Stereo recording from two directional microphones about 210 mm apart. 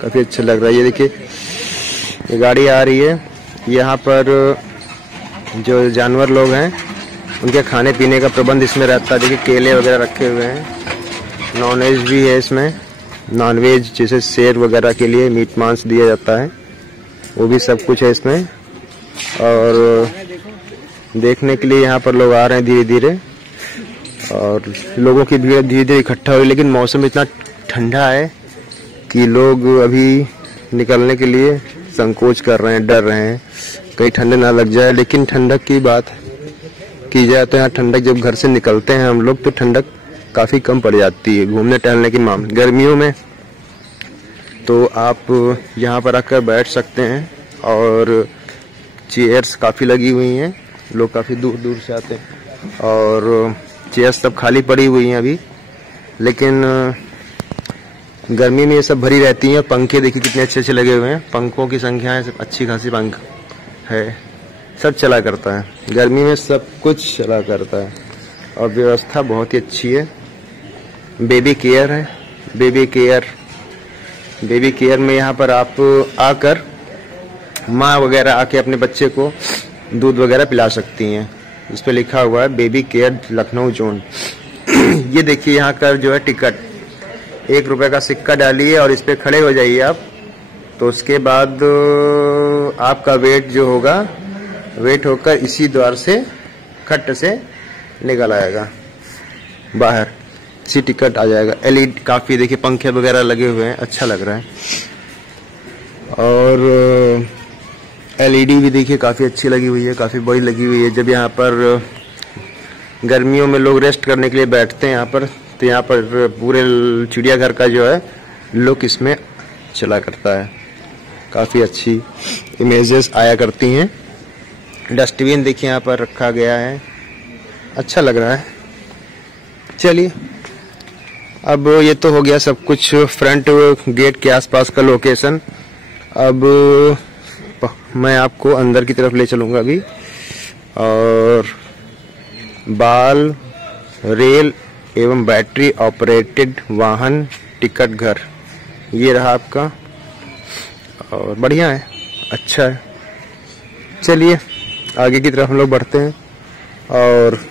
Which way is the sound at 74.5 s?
Centre (ahead or behind).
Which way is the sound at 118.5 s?
20° left (ahead or behind).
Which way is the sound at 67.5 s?
25° left (ahead or behind).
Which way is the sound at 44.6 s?
20° left (ahead or behind).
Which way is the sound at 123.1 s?
20° left (ahead or behind).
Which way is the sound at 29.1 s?
15° left (ahead or behind).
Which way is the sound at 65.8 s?
20° left (ahead or behind).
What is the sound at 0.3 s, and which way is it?
Speech, centre (ahead or behind).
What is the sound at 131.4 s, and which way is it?
A man's voice, centre (ahead or behind).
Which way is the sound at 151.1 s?
10° right (ahead or behind).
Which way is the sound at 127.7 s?
Centre (ahead or behind).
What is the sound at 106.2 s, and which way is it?
A man's voice, 35° left (ahead or behind).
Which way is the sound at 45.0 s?
10° left (ahead or behind).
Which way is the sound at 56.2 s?
15° left (ahead or behind).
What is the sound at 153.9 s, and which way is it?
A man's voice, 10° left (ahead or behind).